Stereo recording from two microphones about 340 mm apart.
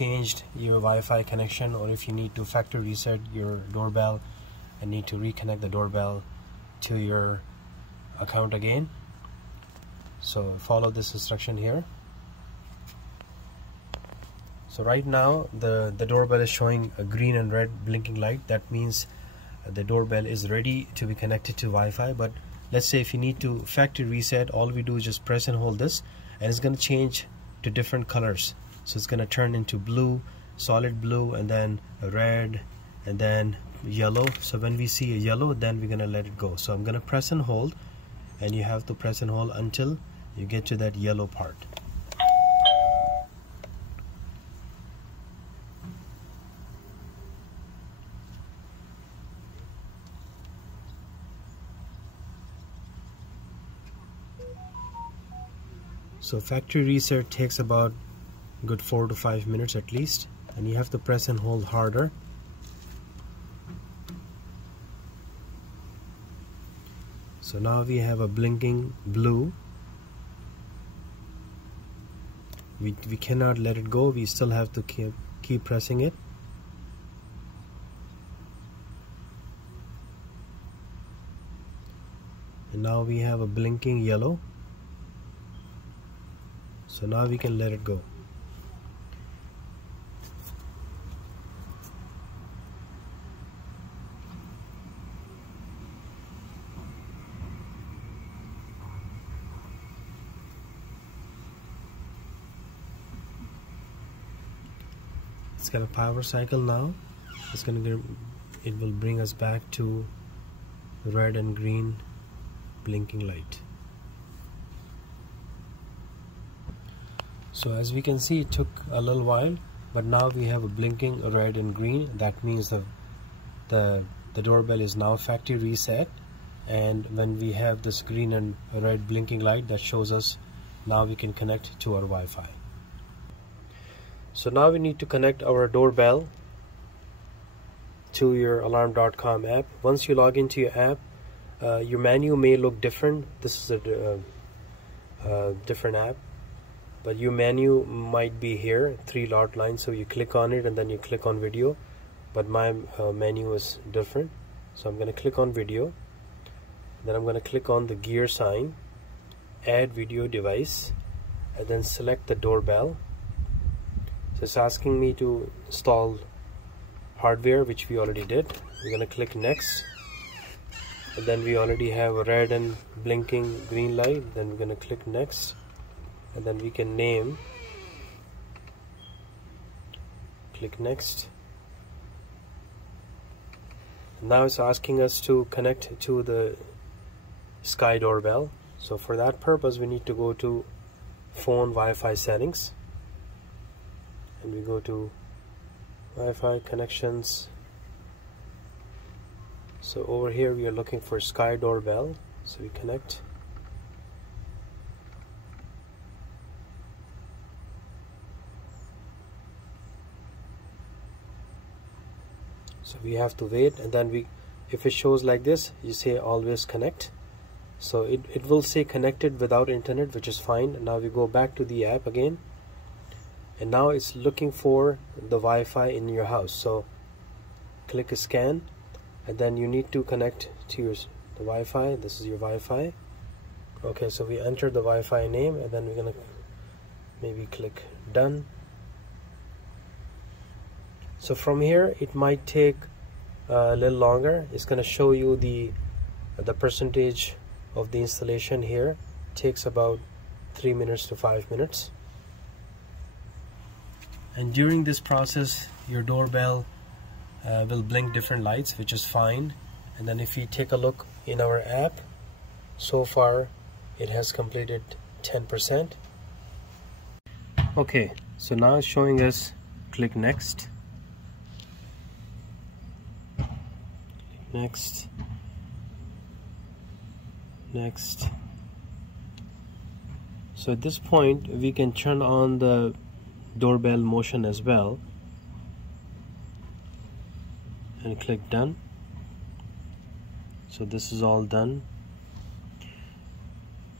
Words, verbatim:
changed your Wi-Fi connection, or if you need to factory reset your doorbell and need to reconnect the doorbell to your account again. So follow this instruction here. So right now the the doorbell is showing a green and red blinking light. That means the doorbell is ready to be connected to Wi-Fi. But let's say if you need to factory reset, all we do is just press and hold this, and it's going to change to different colors. So it's going to turn into blue, solid blue, and then red, and then yellow. So when we see a yellow, then we're going to let it go. So I'm going to press and hold, and you have to press and hold until you get to that yellow part. So factory reset takes about good four to five minutes at least, and you have to press and hold harder. So now we have a blinking blue. We, we cannot let it go. We still have to keep, keep pressing it. And now we have a blinking yellow. So now we can let it go. It's got a power cycle now. It's gonna get, it will bring us back to red and green blinking light. So as we can see, it took a little while, but now we have a blinking red and green. That means the the the doorbell is now factory reset, and when we have this green and red blinking light, that shows us now we can connect to our Wi-Fi. So now we need to connect our doorbell to your alarm dot com app. Once you log into your app, uh, your menu may look different. This is a uh, uh, different app, but your menu might be here, three dot line. So you click on it and then you click on video, but my uh, menu is different. So I'm going to click on video, then I'm going to click on the gear sign, add video device, and then select the doorbell. So it's asking me to install hardware, which we already did. We're going to click next, and then we already have a red and blinking green light. Then we're going to click next, and then we can name, click next. Now it's asking us to connect to the Sky Doorbell. So for that purpose, we need to go to phone Wi-Fi settings, and we go to Wi-Fi connections. So over here we are looking for Sky Doorbell, so we connect. So we have to wait, and then we, if it shows like this, you say always connect. So it, it will say connected without internet, which is fine. Now we go back to the app again, and now it's looking for the Wi-Fi in your house. So click scan, and then you need to connect to your the Wi-Fi. This is your Wi-Fi. Okay, so we entered the Wi-Fi name, and then we're gonna maybe click done. So from here it might take a little longer. It's gonna show you the the percentage of the installation here. It takes about three minutes to five minutes. And during this process, your doorbell uh, will blink different lights, which is fine. And then if we take a look in our app, so far it has completed ten percent. Okay, so now it's showing us click next. Next. Next. So at this point, we can turn on the doorbell motion as well, and click done. So this is all done.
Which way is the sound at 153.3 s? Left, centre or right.
Centre.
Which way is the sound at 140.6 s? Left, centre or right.
Left.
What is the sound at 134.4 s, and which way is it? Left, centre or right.
Speech, centre.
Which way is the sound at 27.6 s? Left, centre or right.
Left.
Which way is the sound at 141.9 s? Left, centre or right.
Left.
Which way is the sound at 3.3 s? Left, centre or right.
Centre.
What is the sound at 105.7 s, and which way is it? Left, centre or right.
Speech, left.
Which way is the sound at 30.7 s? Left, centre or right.
Left.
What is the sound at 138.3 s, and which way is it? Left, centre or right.
Speech, left.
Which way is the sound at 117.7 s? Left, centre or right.
Centre.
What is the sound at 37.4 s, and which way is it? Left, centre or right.
Speech, left.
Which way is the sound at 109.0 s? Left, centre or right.
Left.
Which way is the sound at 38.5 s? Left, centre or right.
Left.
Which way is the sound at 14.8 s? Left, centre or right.
Centre.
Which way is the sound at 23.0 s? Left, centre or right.
Left.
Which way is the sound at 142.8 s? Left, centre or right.
Centre.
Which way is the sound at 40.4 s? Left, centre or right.
Left.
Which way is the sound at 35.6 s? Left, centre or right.
Left.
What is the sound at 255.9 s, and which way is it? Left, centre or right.
Speech, centre.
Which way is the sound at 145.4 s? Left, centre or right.
Left.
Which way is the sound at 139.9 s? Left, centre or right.
Centre.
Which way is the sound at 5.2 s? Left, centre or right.
Centre.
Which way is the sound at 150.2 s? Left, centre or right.
Left.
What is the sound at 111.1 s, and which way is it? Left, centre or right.
Speech, left.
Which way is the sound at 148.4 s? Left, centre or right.
Centre.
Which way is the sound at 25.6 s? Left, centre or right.
Left.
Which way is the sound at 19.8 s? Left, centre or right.
Left.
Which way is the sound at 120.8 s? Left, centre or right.
Centre.